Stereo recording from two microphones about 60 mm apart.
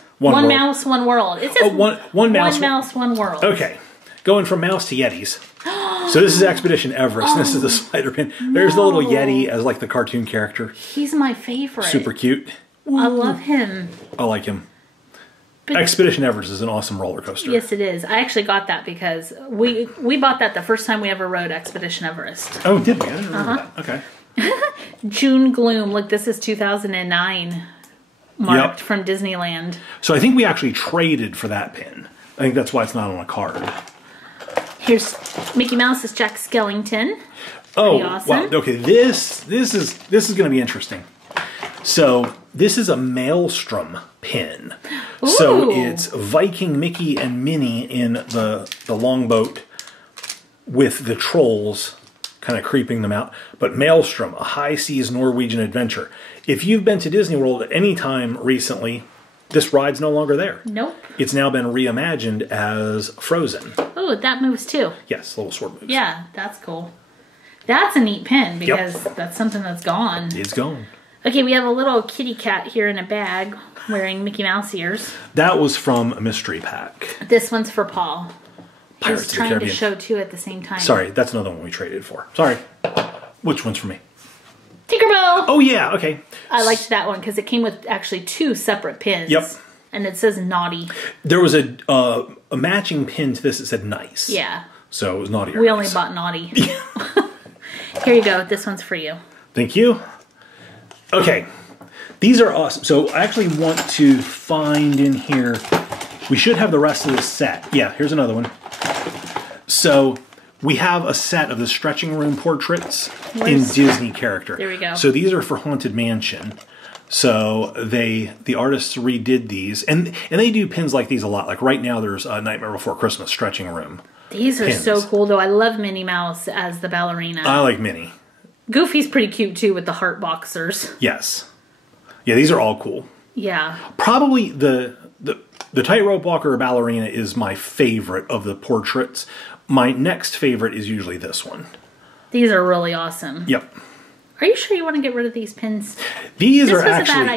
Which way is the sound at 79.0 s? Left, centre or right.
Left.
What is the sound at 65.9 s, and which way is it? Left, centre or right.
A woman's voice, right.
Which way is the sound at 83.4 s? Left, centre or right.
Left.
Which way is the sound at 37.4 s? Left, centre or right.
Left.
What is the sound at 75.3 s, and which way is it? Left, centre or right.
Speech, left.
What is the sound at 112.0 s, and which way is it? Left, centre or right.
Speech, centre.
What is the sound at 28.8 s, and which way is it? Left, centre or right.
Speech, right.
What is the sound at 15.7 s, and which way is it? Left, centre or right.
Speech, left.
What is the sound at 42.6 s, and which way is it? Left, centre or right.
Speech, left.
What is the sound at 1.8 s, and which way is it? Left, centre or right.
Speech, left.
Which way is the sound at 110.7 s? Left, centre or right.
Left.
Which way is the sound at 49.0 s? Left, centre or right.
Left.